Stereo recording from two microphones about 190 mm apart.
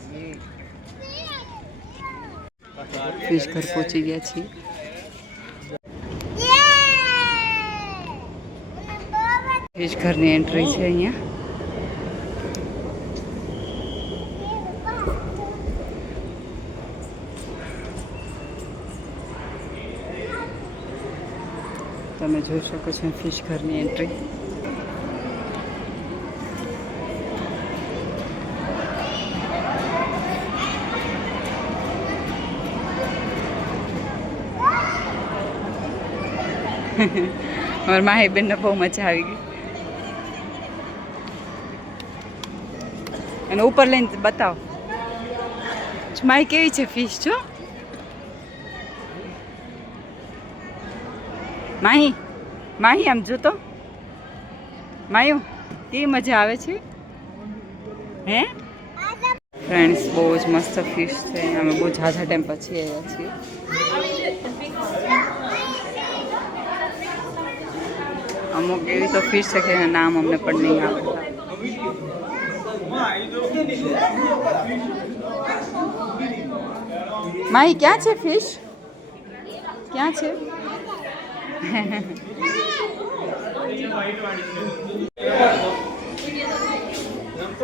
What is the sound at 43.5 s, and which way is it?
Speech, 15° right (ahead or behind).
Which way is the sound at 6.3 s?
15° right (ahead or behind).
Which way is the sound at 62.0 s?
15° right (ahead or behind).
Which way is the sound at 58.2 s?
10° left (ahead or behind).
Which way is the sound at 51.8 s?
10° left (ahead or behind).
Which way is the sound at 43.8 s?
15° right (ahead or behind).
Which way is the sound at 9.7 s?
Centre (ahead or behind).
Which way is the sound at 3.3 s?
15° right (ahead or behind).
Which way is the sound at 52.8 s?
10° right (ahead or behind).